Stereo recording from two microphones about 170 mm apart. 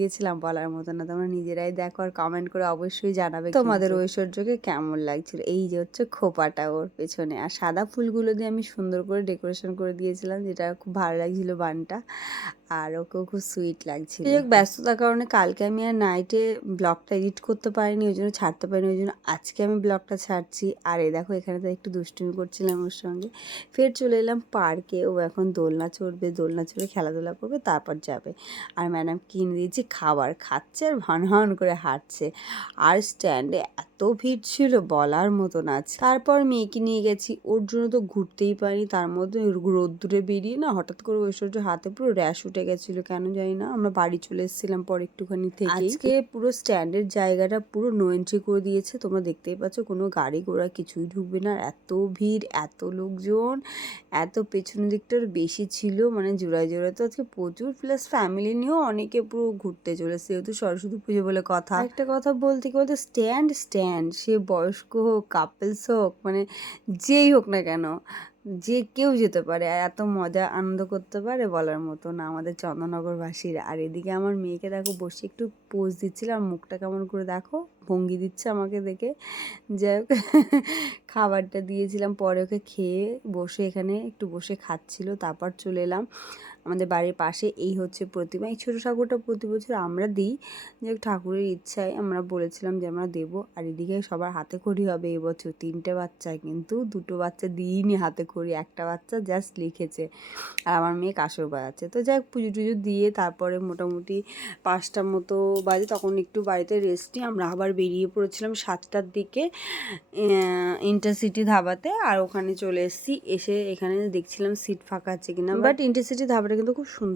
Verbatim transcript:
গিয়েছিলাম বলার মতো না, তোমরা নিজেরাই দেখো আর কমেন্ট করে অবশ্যই জানাবে তোমাদের ঐশ্বর্যকে কেমন লাগছিল। এই যে হচ্ছে খোপাটা ওর পেছনে, আর সাদা ফুলগুলো দিয়ে আমি সুন্দর করে ডেকোরেশন করে দিয়েছিলাম, যেটা খুব ভালো লাগছিল বানটা, আর ওকেও খুব সুইট লাগছিল। ব্যস্ততার কারণে কালকে আমি আর নাইটে ব্লগটা এডিট করতে পারিনি, ওই জন্য ছাড়তে পারিনি, ওই জন্য আজকে আমি ব্লগটা ছাড়ছি। আর এই দেখো এখানে তো একটু দুষ্টুমি করছিলাম ওর সঙ্গে। ফের চলে এলাম পার্কে, ও এখন দোলনা চড়বে, দোলনা চড়ে খেলাধুলা করবে, তারপর যাবে। আর ম্যাডাম কিনে দিয়েছি খাবার, খাচ্ছে আর ভান ভান করে হাঁটছে। আর স্ট্যান্ডে এত ভিড় ছিল বলার মতো না। তারপর মেয়েকে নিয়ে গেছি, ওর জন্য তো ঘুরতেই পারিনি, তার মধ্যে রোদ্দুরে বেরিয়ে না হঠাৎ করে ঐশ্বর্য হাতে পুরো র্যাশ উঠে গেছিল, কেন জানি না। আমরা বাড়ি চলে এসেছিলাম পর একটুখানি থেকে। আজকে পুরো স্ট্যান্ডের জায়গাটা পুরো নো এন্ট্রি করে দিয়েছে, তোমরা দেখতেই পাচ্ছ, কোনো গাড়ি ঘোড়া কিছুই ঢুকবে না। এত ভিড়, এত লোকজন, এত পেছনের দিকটার বেশি ছিল, মানে জোড়ায় জোড়ায় তো আজকে প্রচুর, প্লাস ফ্যামিলি নিয়েও অনেকে পুরো ঘুরতে চলেছে, যেহেতু সরস্বতী পুজো বলে কথা। একটা কথা বলতে কি বলতো, স্ট্যান্ড স্ট্যান্ড সে বয়স্ক হোক, কাপলস হোক, মানে যেই হোক না কেন, যে কেউ যেতে পারে, আর এত মজা আনন্দ করতে পারে বলার মতো না আমাদের চন্দননগরবাসীরা। আর এদিকে আমার মেয়েকে দেখো বসে একটু পোজ দিচ্ছিল, আর মুখটা কেমন করে দেখো ভঙ্গি দিচ্ছে আমাকে দেখে। যাই হোক খাবারটা দিয়েছিলাম, পরে ওকে খেয়ে বসে এখানে একটু বসে খাচ্ছিল। তারপর চলে এলাম আমাদের বাড়ির পাশে, এই হচ্ছে প্রতিমা। এই ছোটো ঠাকুরটা প্রতি বছর আমরা দিই, যে ঠাকুরের ইচ্ছায় আমরা বলেছিলাম যে আমরা দেবো। আর এদিকে সবার হাতে খড়ি হবে এবছর, তিনটে বাচ্চা, কিন্তু দুটো বাচ্চা দিইনি হাতে খড়ি, একটা বাচ্চা জাস্ট লিখেছে, আর আমার মেয়ে কাসর বাজাচ্ছে। তো যাই হোক পুজো টুজো দিয়ে তারপরে মোটামুটি পাঁচটার মতো বাজে, তখন একটু বাড়িতে রেস্ট নিয়ে আমরা আবার বেরিয়ে পড়েছিলাম সাতটার দিকে ইন্টারসিটি ধাবাতে। আর ওখানে চলে এসেছি, এসে এখানে দেখছিলাম সিট ফাঁকা আছে কিনা, বাট ইন্টারসিটি ধাবাটা কিন্তু খুব সুন্দর।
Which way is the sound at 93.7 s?
25° right (ahead or behind).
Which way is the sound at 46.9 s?
25° right (ahead or behind).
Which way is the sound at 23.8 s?
25° right (ahead or behind).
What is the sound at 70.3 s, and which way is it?
Speech, 25° right (ahead or behind).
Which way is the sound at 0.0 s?
30° right (ahead or behind).